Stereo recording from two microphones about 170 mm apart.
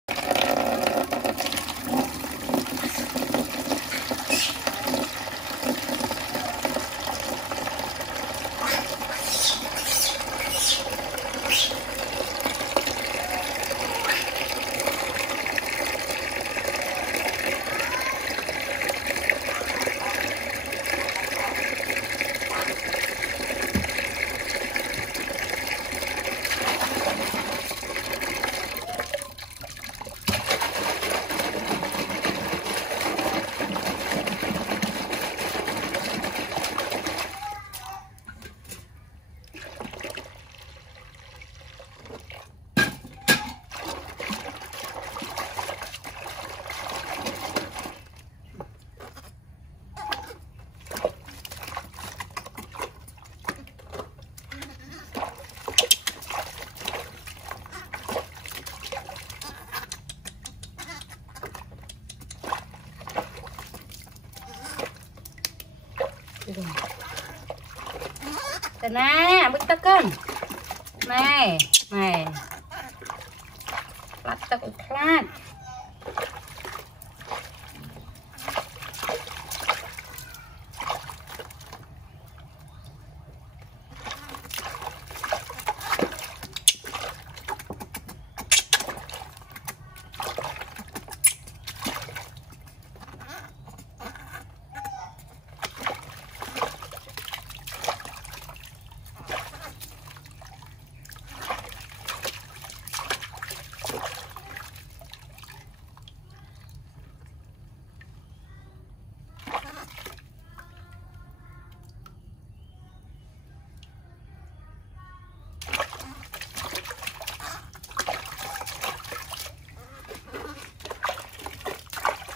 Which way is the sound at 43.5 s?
Centre (ahead or behind).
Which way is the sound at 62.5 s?
Centre (ahead or behind).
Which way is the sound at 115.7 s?
Centre (ahead or behind).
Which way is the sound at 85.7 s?
Centre (ahead or behind).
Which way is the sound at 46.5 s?
Centre (ahead or behind).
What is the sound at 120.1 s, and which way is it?
Dog, centre (ahead or behind).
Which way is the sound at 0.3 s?
20° right (ahead or behind).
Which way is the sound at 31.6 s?
65° right (ahead or behind).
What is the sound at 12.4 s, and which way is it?
Water, 35° right (ahead or behind).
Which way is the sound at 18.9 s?
65° right (ahead or behind).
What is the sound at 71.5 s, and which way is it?
Speech, centre (ahead or behind).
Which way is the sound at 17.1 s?
60° right (ahead or behind).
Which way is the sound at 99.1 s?
Centre (ahead or behind).